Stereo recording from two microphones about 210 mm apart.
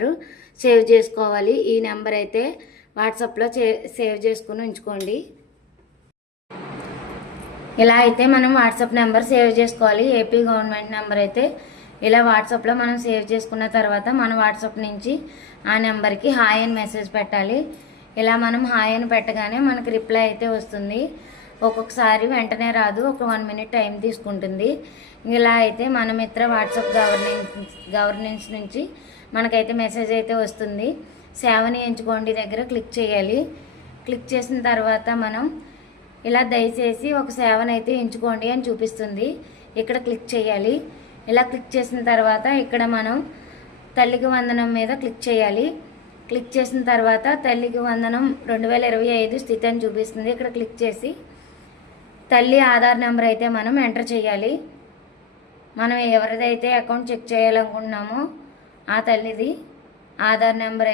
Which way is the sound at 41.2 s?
60° left (ahead or behind).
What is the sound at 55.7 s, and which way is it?
A woman's voice, 60° left (ahead or behind).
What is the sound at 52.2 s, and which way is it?
A woman's voice, 55° left (ahead or behind).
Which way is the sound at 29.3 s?
55° left (ahead or behind).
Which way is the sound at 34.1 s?
60° left (ahead or behind).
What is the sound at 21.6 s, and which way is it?
A woman's voice, 55° left (ahead or behind).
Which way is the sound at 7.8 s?
50° left (ahead or behind).